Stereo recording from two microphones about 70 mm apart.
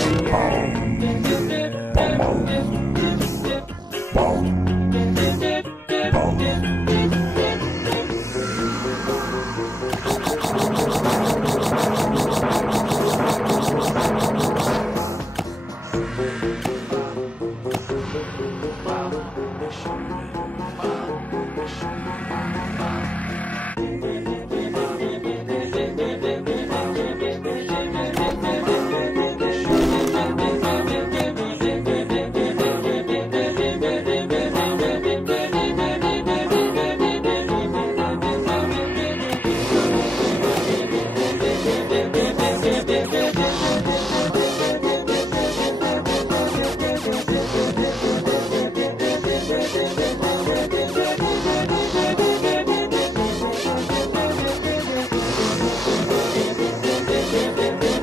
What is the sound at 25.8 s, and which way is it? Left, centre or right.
Music, centre.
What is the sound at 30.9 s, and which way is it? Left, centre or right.
Music, centre.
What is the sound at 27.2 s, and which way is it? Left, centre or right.
Music, centre.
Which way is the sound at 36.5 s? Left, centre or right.
Left.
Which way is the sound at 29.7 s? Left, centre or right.
Centre.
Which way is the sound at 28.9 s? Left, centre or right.
Left.